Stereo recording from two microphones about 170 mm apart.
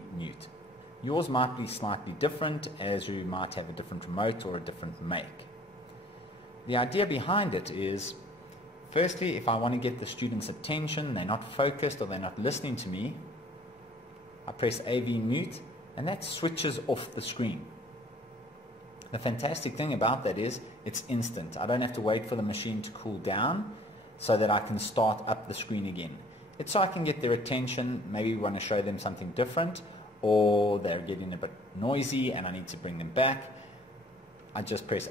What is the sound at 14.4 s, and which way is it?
Speech, 30° left (ahead or behind).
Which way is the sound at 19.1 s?
35° left (ahead or behind).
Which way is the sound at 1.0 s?
30° left (ahead or behind).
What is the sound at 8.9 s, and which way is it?
Speech, 35° left (ahead or behind).